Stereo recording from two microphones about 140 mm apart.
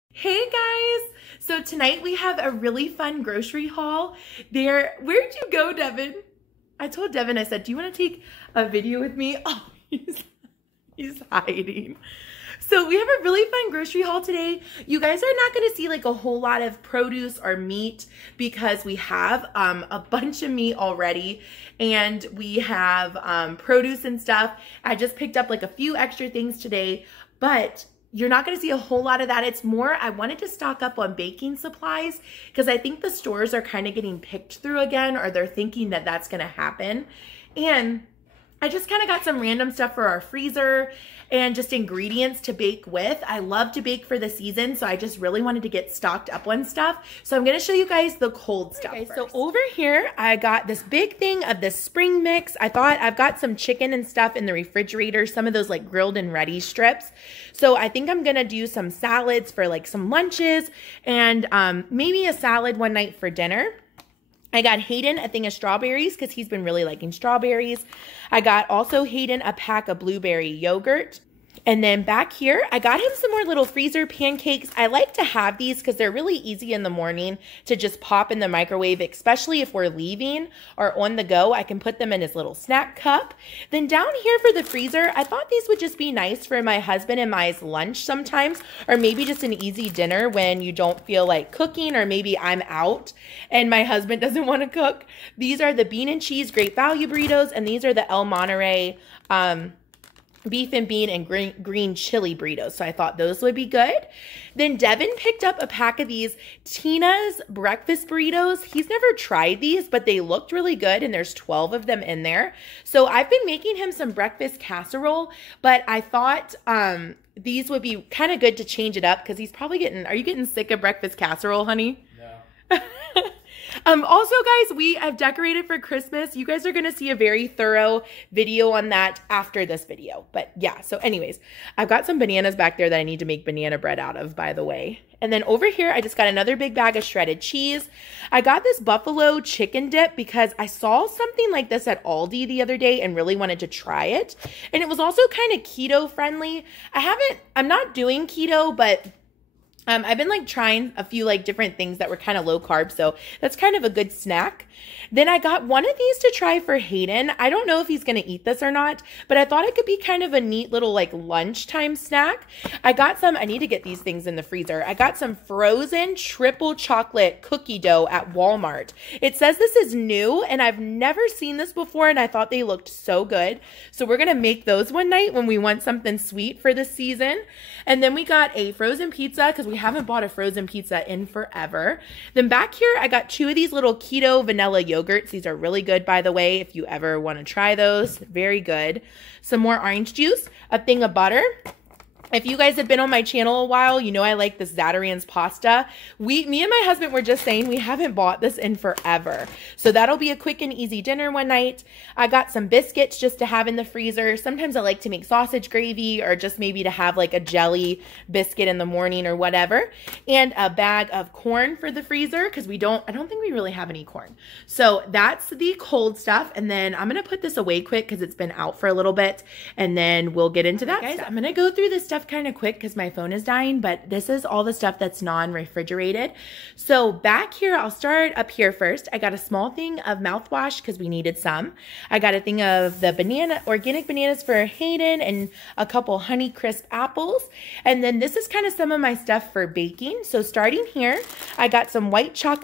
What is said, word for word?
Hey guys! So tonight we have a really fun grocery haul. There, where'd you go, Devin? I told Devin, I said, do you want to take a video with me? Oh, he's, he's hiding. So we have a really fun grocery haul today. You guys are not going to see like a whole lot of produce or meat because we have um, a bunch of meat already and we have um, produce and stuff. I just picked up like a few extra things today, but you're not going to see a whole lot of that. It's more, I wanted to stock up on baking supplies because I think the stores are kind of getting picked through again, or they're thinking that that's going to happen. And I just kind of got some random stuff for our freezer and just ingredients to bake with. I love to bake for the season, so I just really wanted to get stocked up on stuff. So I'm going to show you guys the cold stuff okay, first. So over here, I got this big thing of the spring mix. I thought I've got some chicken and stuff in the refrigerator, some of those like grilled and ready strips. So I think I'm going to do some salads for like some lunches and um, maybe a salad one night for dinner. I got Hayden a thing of strawberries because he's been really liking strawberries. I got also Hayden a pack of blueberry yogurt. And then back here, I got him some more little freezer pancakes. I like to have these because they're really easy in the morning to just pop in the microwave, especially if we're leaving or on the go. I can put them in his little snack cup. Then down here for the freezer, I thought these would just be nice for my husband and my lunch sometimes, or maybe just an easy dinner when you don't feel like cooking, or maybe I'm out and my husband doesn't want to cook. These are the bean and cheese great value burritos, and these are the El Monterey um, beef and bean and green, green chili burritos. So I thought those would be good. Then Devin picked up a pack of these Tina's breakfast burritos. He's never tried these, but they looked really good, and there's twelve of them in there. So I've been making him some breakfast casserole, but I thought um, these would be kind of good to change it up because he's probably getting, are you getting sick of breakfast casserole, honey? No. Um, also, guys, we have decorated for Christmas. You guys are going to see a very thorough video on that after this video. But yeah, so anyways, I've got some bananas back there that I need to make banana bread out of, by the way. And then over here, I just got another big bag of shredded cheese. I got this buffalo chicken dip because I saw something like this at Aldi the other day and really wanted to try it. And it was also kind of keto friendly. I haven't, I'm not doing keto, but Um, I've been like trying a few like different things that were kind of low carb, so that's kind of a good snack. Then I got one of these to try for Hayden. I don't know if he's going to eat this or not, but I thought it could be kind of a neat little like lunchtime snack. I got some, I need to get these things in the freezer. I got some frozen triple chocolate cookie dough at Walmart. It says this is new and I've never seen this before, and I thought they looked so good. So we're going to make those one night when we want something sweet for the season. And then we got a frozen pizza because we haven't bought a frozen pizza in forever. Then back here, I got two of these little keto vanilla yogurts. These are really good, by the way, if you ever want to try those. Very good. Some more orange juice, a thing of butter. If you guys have been on my channel a while, you know I like this Zatarain's pasta. We, me and my husband were just saying we haven't bought this in forever. So that'll be a quick and easy dinner one night. I got some biscuits just to have in the freezer. Sometimes I like to make sausage gravy, or just maybe to have like a jelly biscuit in the morning or whatever. And a bag of corn for the freezer because we don't, I don't think we really have any corn. So that's the cold stuff. And then I'm going to put this away quick because it's been out for a little bit. And then we'll get into that, guys. Stuff. I'm going to go through this stuff kind of quick because my phone is dying, but this is all the stuff that's non-refrigerated. So back here, I'll start up here first. I got a small thing of mouthwash because we needed some. I got a thing of the banana, organic bananas for Hayden, and a couple Honey Crisp apples. And then this is kind of some of my stuff for baking. So starting here, I got some white chocolate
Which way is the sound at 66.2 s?
10° left (ahead or behind).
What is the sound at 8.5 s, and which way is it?
A woman's voice, 30° left (ahead or behind).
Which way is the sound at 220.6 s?
10° right (ahead or behind).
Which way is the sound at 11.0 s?
5° left (ahead or behind).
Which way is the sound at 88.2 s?
5° left (ahead or behind).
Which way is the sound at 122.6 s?
Centre (ahead or behind).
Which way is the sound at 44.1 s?
10° left (ahead or behind).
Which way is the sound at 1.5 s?
5° left (ahead or behind).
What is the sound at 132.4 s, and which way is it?
Speech, 5° left (ahead or behind).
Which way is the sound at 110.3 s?
5° left (ahead or behind).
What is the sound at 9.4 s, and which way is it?
Speech, 50° right (ahead or behind).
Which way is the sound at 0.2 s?
5° left (ahead or behind).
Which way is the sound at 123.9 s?
10° left (ahead or behind).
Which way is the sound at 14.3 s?
15° right (ahead or behind).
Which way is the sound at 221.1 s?
Centre (ahead or behind).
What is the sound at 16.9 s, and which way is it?
A woman's voice, centre (ahead or behind).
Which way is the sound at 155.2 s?
10° left (ahead or behind).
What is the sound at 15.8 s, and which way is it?
A woman's voice, 10° left (ahead or behind).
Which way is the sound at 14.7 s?
30° right (ahead or behind).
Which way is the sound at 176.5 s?
10° left (ahead or behind).